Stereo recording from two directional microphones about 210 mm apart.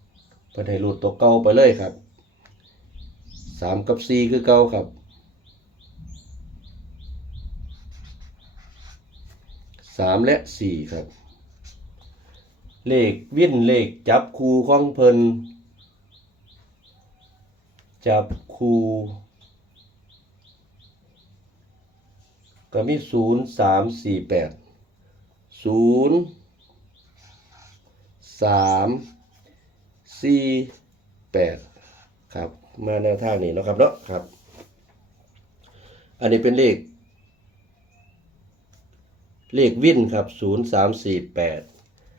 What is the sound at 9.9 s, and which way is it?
Speech, 45° right (ahead or behind).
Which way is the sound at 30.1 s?
45° right (ahead or behind).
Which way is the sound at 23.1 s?
50° right (ahead or behind).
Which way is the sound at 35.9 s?
30° right (ahead or behind).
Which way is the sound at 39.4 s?
35° right (ahead or behind).